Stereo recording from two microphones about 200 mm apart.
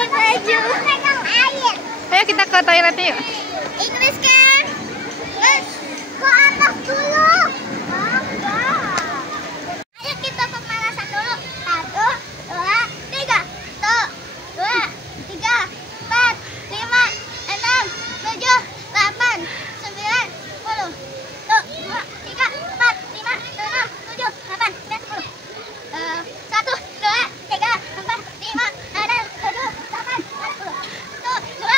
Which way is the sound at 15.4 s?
Centre (ahead or behind).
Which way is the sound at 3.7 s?
45° right (ahead or behind).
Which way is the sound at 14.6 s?
5° left (ahead or behind).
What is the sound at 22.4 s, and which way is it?
Children playing, 5° right (ahead or behind).